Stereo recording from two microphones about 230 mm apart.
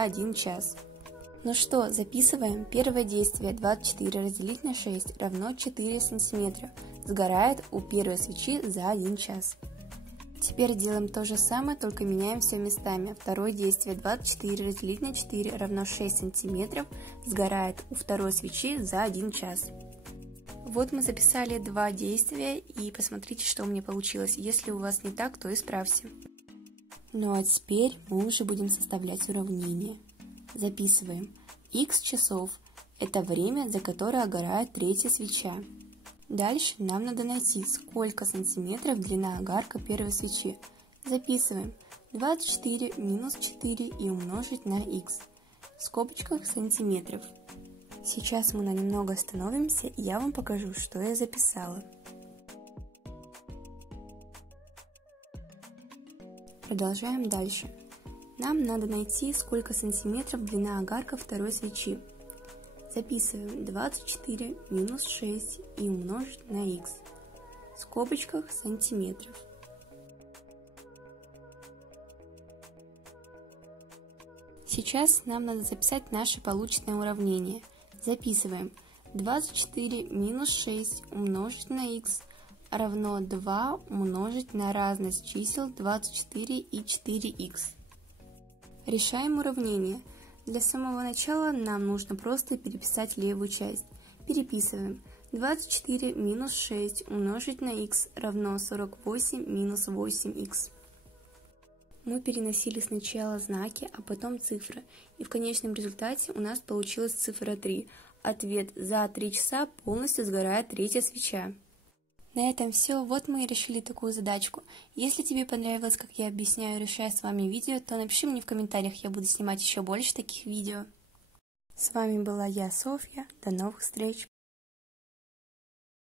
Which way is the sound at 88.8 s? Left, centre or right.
Centre.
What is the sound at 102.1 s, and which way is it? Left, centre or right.
A woman's voice, centre.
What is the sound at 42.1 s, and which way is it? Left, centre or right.
Speech, centre.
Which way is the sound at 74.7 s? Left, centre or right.
Right.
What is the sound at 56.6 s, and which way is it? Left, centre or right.
Speech, centre.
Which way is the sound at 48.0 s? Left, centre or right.
Centre.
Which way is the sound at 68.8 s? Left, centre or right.
Right.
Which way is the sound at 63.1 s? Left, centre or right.
Centre.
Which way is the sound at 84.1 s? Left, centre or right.
Centre.